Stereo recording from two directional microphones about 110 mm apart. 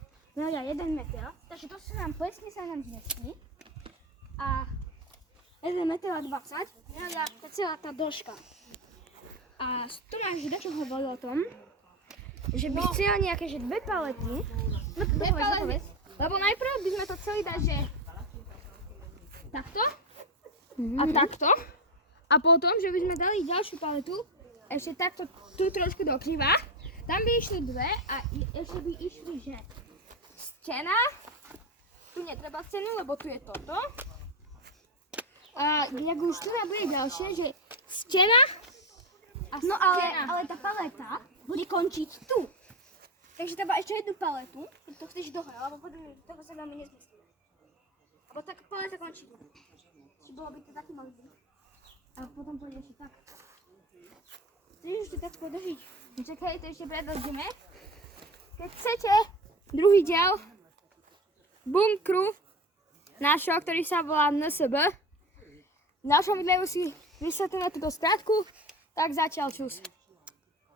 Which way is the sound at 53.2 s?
25° right (ahead or behind).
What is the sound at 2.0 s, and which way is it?
Speech, 10° left (ahead or behind).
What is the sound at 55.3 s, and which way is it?
Speech, 15° left (ahead or behind).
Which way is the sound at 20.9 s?
65° left (ahead or behind).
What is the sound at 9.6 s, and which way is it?
Speech, 55° left (ahead or behind).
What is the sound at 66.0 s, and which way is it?
Speech, 25° left (ahead or behind).